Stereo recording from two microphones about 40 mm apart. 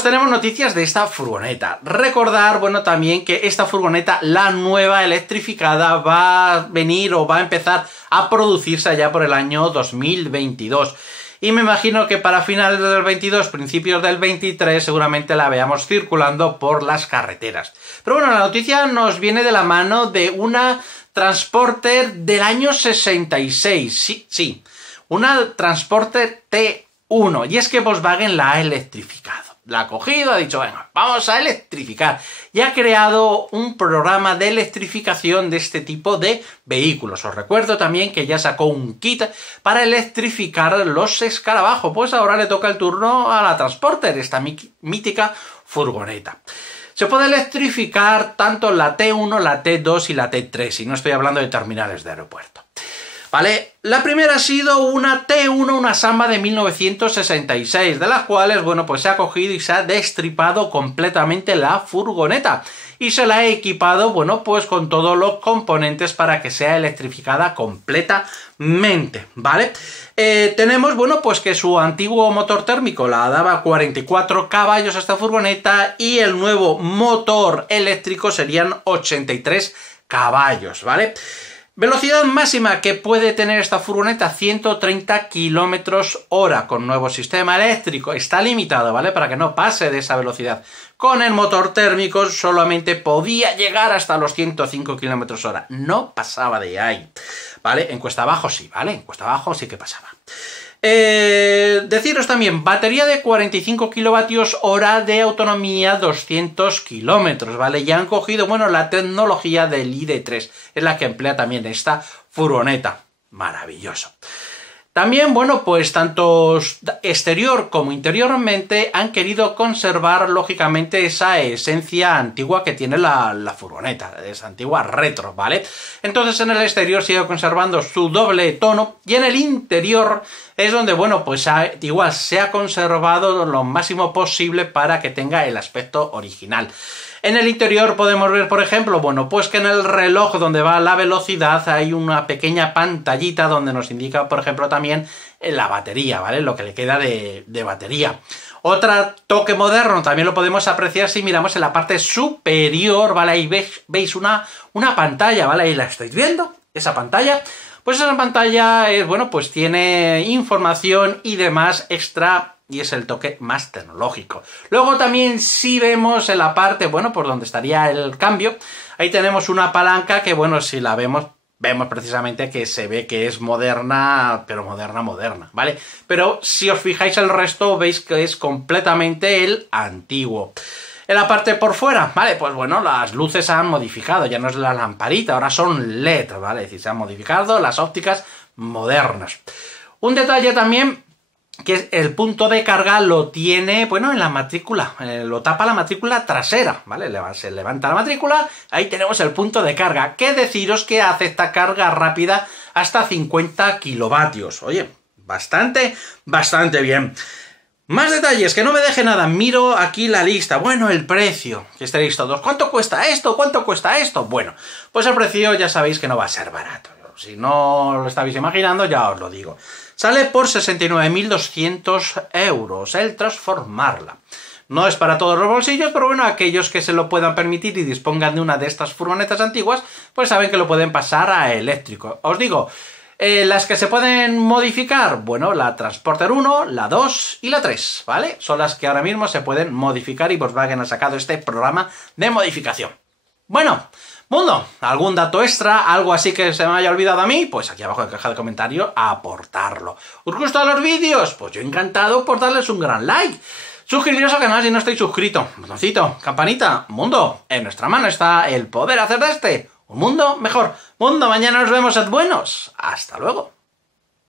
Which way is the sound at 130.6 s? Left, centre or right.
Right.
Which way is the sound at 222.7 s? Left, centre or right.
Right.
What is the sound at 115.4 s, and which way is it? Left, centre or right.
Speech, centre.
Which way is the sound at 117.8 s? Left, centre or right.
Right.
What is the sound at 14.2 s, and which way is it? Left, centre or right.
Speech, right.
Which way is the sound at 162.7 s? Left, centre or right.
Centre.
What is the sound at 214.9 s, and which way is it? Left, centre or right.
Speech, right.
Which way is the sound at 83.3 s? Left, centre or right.
Right.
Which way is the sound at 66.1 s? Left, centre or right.
Right.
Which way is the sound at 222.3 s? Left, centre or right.
Right.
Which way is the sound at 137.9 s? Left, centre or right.
Right.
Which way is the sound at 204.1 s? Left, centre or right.
Centre.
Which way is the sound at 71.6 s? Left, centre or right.
Right.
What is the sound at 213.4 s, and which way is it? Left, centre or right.
Speech, right.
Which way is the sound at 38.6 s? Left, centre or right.
Centre.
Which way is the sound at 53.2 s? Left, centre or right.
Centre.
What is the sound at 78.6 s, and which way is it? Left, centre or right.
Speech, centre.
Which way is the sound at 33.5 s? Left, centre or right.
Right.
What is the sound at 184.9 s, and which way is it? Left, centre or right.
Speech, right.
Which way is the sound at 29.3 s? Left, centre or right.
Right.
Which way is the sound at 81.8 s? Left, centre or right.
Centre.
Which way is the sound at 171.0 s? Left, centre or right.
Right.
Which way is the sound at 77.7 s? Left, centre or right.
Centre.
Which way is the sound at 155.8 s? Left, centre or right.
Right.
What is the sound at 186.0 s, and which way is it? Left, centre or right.
Speech, right.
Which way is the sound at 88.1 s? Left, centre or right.
Right.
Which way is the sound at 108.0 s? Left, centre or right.
Centre.